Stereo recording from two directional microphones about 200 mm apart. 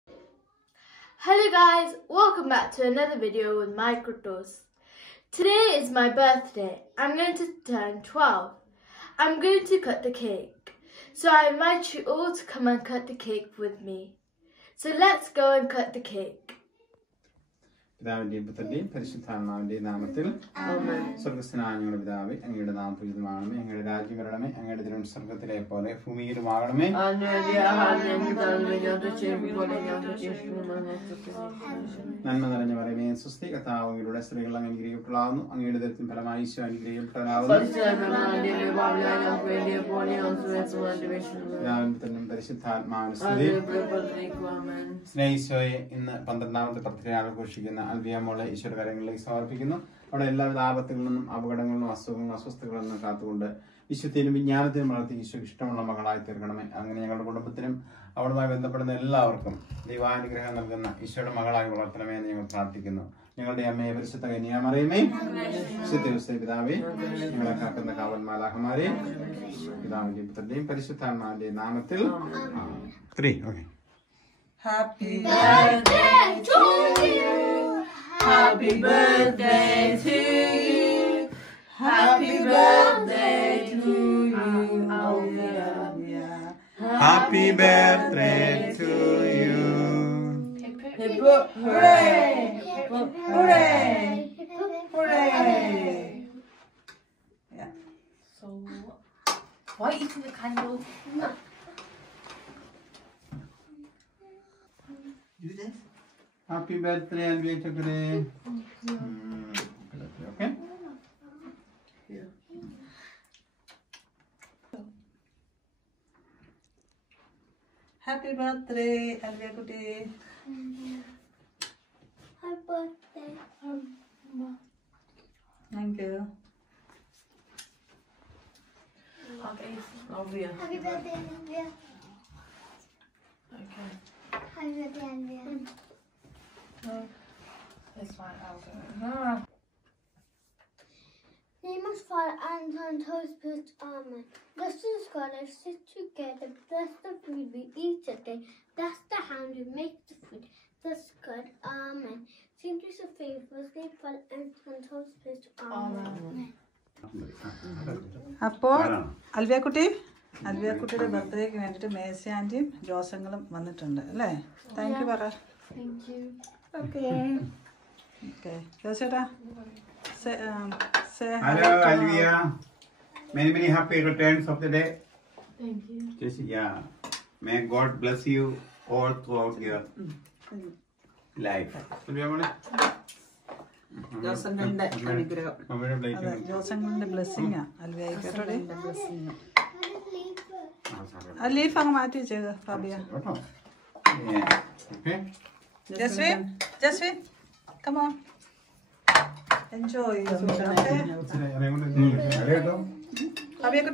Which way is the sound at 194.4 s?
5° left (ahead or behind).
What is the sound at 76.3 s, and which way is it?
A child's voice, centre (ahead or behind).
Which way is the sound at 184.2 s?
20° right (ahead or behind).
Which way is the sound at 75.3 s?
Centre (ahead or behind).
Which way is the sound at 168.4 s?
5° left (ahead or behind).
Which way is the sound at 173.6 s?
Centre (ahead or behind).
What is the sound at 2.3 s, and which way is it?
Speech, 10° left (ahead or behind).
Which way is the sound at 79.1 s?
Centre (ahead or behind).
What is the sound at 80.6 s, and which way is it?
Music, centre (ahead or behind).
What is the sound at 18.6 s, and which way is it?
Speech, centre (ahead or behind).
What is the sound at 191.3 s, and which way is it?
A woman's voice, 5° left (ahead or behind).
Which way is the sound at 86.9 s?
15° left (ahead or behind).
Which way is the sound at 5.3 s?
10° left (ahead or behind).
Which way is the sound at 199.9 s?
Centre (ahead or behind).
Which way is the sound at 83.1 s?
Centre (ahead or behind).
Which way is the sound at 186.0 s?
5° left (ahead or behind).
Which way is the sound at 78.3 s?
Centre (ahead or behind).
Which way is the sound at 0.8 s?
10° left (ahead or behind).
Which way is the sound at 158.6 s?
Centre (ahead or behind).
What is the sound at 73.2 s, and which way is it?
Speech, 15° left (ahead or behind).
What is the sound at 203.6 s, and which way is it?
Speech, centre (ahead or behind).